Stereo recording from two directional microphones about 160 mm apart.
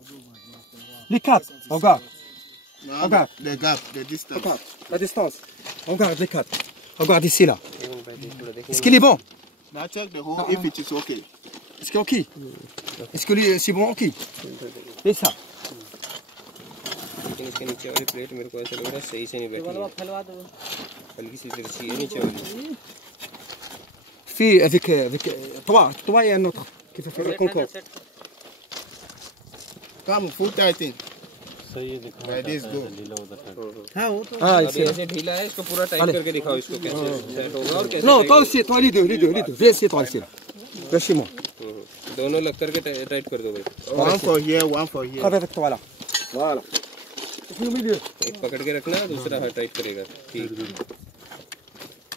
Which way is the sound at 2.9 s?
60° left (ahead or behind).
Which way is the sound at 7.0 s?
55° left (ahead or behind).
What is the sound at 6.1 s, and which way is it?
Speech, 40° left (ahead or behind).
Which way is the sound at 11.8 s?
55° left (ahead or behind).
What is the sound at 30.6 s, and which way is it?
Speech, 60° left (ahead or behind).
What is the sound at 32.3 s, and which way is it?
Speech, 65° left (ahead or behind).